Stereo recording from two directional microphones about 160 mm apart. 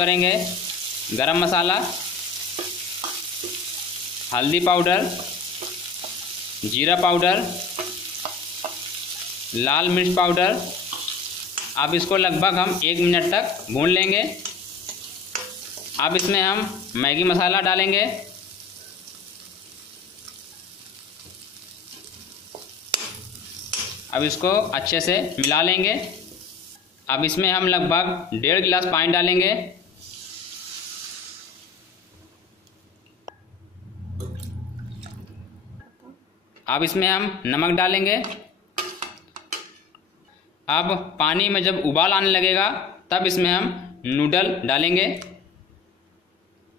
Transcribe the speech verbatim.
करेंगे गरम मसाला, हल्दी पाउडर, जीरा पाउडर, लाल मिर्च पाउडर। अब इसको लगभग हम एक मिनट तक भून लेंगे। अब इसमें हम मैगी मसाला डालेंगे, अब इसको अच्छे से मिला लेंगे। अब इसमें हम लगभग डेढ़ गिलास पानी डालेंगे। अब इसमें हम नमक डालेंगे। अब पानी में जब उबाल आने लगेगा तब इसमें हम नूडल डालेंगे।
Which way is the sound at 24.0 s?
15° left (ahead or behind).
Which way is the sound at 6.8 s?
10° left (ahead or behind).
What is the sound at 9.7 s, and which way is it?
A man's voice, 10° left (ahead or behind).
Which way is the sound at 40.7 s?
10° left (ahead or behind).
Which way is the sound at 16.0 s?
15° left (ahead or behind).